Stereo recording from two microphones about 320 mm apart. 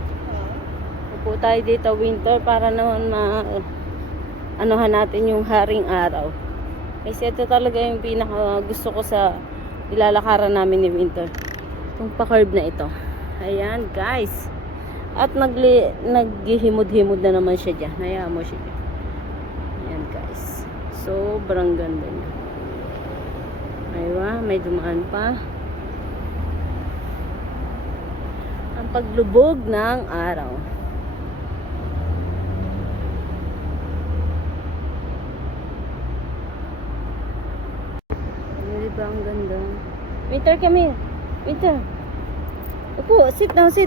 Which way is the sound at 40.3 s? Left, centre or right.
Centre.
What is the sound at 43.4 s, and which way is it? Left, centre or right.
Speech, centre.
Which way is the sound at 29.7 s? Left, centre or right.
Centre.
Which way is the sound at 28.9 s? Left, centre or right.
Right.